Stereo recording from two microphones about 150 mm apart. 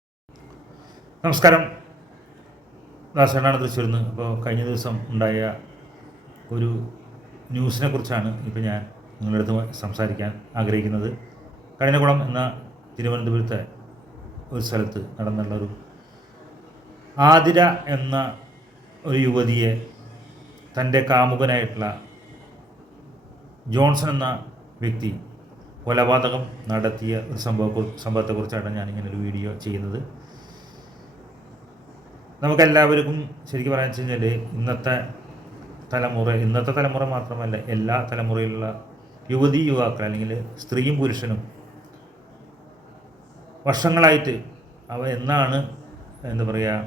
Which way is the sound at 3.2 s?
30° right (ahead or behind).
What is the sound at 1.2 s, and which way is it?
A man's voice, 30° right (ahead or behind).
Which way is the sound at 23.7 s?
30° right (ahead or behind).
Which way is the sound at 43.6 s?
25° right (ahead or behind).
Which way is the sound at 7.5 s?
30° right (ahead or behind).